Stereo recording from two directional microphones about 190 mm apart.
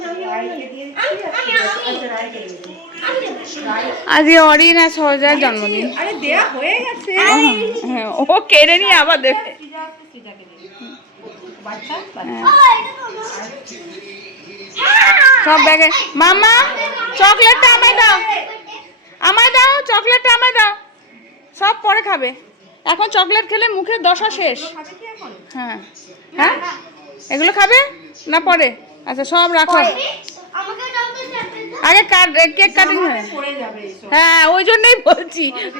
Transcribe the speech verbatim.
আজকে অরিনা সহজার জন্মদিন। আরে দেয়া হয়ে গেছে। হ্যাঁ ও কেড়ে নিয়ে আবার দেবে। সব ব্যাগে মামা চকলেটটা আমায় দাও, আমায় দাও চকলেটটা আমায় দাও। সব পরে খাবে, এখন চকলেট খেলে মুখের দশা শেষ। হ্যাঁ হ্যাঁ এগুলো খাবে না পরে? আচ্ছা সব রাখো, আগে কেক কাটিং। হ্যাঁ ওই জন্যই বলছি।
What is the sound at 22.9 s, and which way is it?
A woman's voice, 30° left (ahead or behind).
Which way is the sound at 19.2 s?
15° left (ahead or behind).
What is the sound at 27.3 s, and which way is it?
A woman's voice, 20° left (ahead or behind).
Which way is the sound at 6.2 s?
Centre (ahead or behind).